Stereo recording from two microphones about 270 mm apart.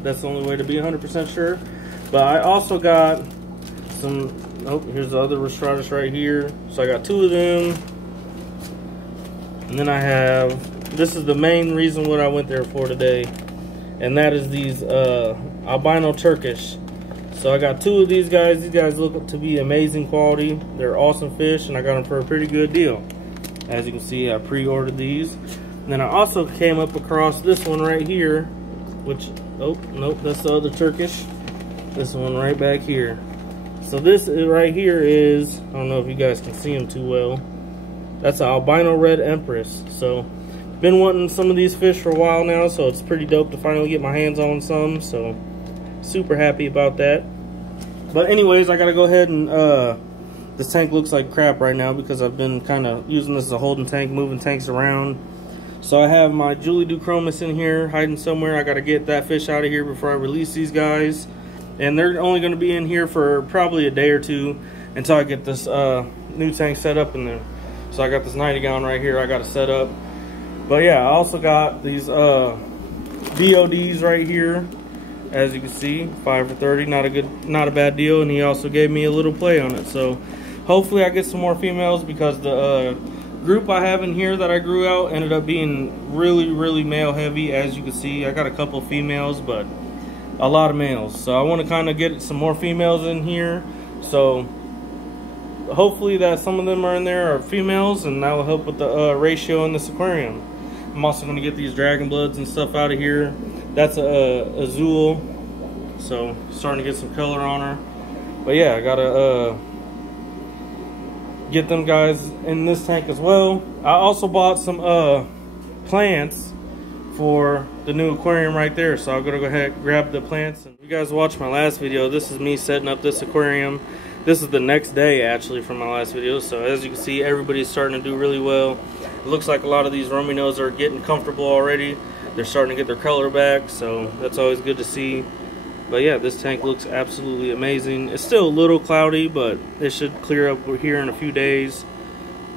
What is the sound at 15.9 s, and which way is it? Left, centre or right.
Speech, centre.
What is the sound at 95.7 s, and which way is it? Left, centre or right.
Speech, centre.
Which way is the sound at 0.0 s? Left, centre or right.
Centre.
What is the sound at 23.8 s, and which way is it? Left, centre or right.
Speech, centre.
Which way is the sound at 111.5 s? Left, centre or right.
Centre.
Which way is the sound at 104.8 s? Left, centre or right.
Centre.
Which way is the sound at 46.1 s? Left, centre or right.
Centre.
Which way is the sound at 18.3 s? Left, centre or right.
Centre.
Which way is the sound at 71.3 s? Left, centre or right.
Centre.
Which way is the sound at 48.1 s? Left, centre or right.
Centre.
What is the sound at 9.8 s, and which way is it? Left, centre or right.
Speech, centre.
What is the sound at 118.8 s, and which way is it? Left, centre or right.
Speech, centre.